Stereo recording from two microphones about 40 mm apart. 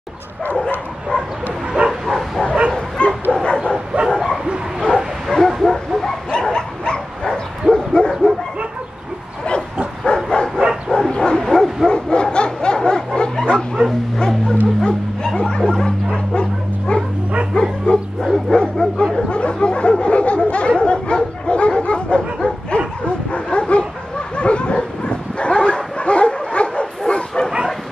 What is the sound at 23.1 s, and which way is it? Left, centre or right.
Dog, left.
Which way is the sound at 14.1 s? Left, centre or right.
Centre.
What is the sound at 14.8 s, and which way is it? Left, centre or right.
Bow-wow, centre.